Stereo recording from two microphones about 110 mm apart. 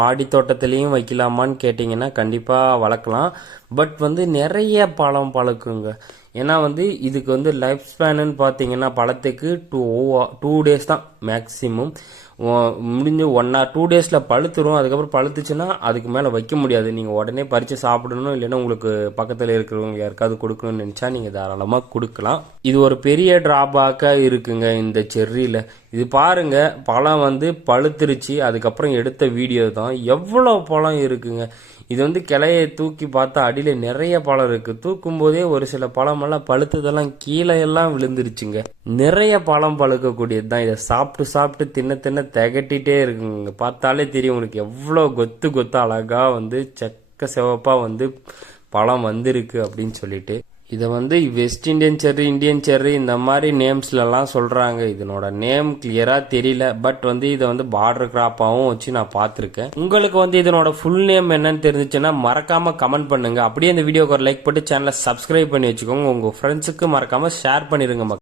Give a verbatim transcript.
மாடி தோட்டத்திலையும் வைக்கலாமான்னு கேட்டிங்கன்னா கண்டிப்பாக வளர்க்கலாம். பட் வந்து நிறைய பழம் பழுக்குங்க. ஏன்னா வந்து இதுக்கு வந்து லைஃப் ஸ்பேனுன்னு பார்த்தீங்கன்னா பழத்துக்கு டூ டூ டேஸ் தான் மேக்ஸிமம். முடிஞ்சு ஒன் ஆர் டூ டேஸில் பழுத்துரும். அதுக்கப்புறம் பழுத்துச்சுன்னா அதுக்கு மேலே வைக்க முடியாது. நீங்கள் உடனே பறித்து சாப்பிடணும், இல்லைன்னா உங்களுக்கு பக்கத்தில் இருக்கிறவங்க யாருக்காவது கொடுக்கணும்னு நினச்சா நீங்கள் தாராளமாக கொடுக்கலாம். இது ஒரு பெரிய டிராபேக்காக இருக்குங்க இந்த செர்ரியில். இது பாருங்க, பழம் வந்து பழுத்துருச்சு. அதுக்கப்புறம் எடுத்த வீடியோ தான். எவ்வளோ பழம் இருக்குங்க. இது வந்து கிளையை தூக்கி பார்த்தா அடியில் நிறைய பழம் இருக்கு. தூக்கும் போதே ஒரு சில பழமெல்லாம் பழுத்ததெல்லாம் கீழே எல்லாம் விழுந்துருச்சுங்க. நிறைய பழம் பழுக்கக்கூடியது தான். இதை சாப்பிட்டு சாப்பிட்டு தின்ன தின்ன திகட்டிட்டே இருக்குங்க. பார்த்தாலே தெரியும் உங்களுக்கு எவ்வளோ கொத்து கொத்து அழகா வந்து செக்க சிவப்பா வந்து பழம் வந்திருக்கு அப்படின்னு சொல்லிட்டு. இதை வந்து west Indian cherry, Indian cherry இந்த மாதிரி நேம்ஸ்லலாம் சொல்கிறாங்க. இதனோட நேம் கிளியராக தெரியல. பட் வந்து இதை வந்து பார்டர் கிராப்பாகவும் வச்சு நான் பார்த்துருக்கேன். உங்களுக்கு வந்து இதனோட ஃபுல் நேம் என்னன்னு தெரிஞ்சிச்சுன்னா மறக்காமல் கமெண்ட் பண்ணுங்கள். அப்படியே இந்த வீடியோக்கு ஒரு லைக் போட்டு சேனலை சப்ஸ்கிரைப் பண்ணி வச்சுக்கோங்க. உங்கள் ஃப்ரெண்ட்ஸுக்கு மறக்காமல் ஷேர் பண்ணிடுங்க.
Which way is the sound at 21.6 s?
65° right (ahead or behind).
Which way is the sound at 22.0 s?
45° right (ahead or behind).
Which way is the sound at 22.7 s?
45° right (ahead or behind).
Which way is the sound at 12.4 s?
20° right (ahead or behind).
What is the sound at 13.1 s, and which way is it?
Speech, 30° right (ahead or behind).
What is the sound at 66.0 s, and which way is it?
Speech, 30° right (ahead or behind).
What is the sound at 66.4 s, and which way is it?
A man's voice, 50° right (ahead or behind).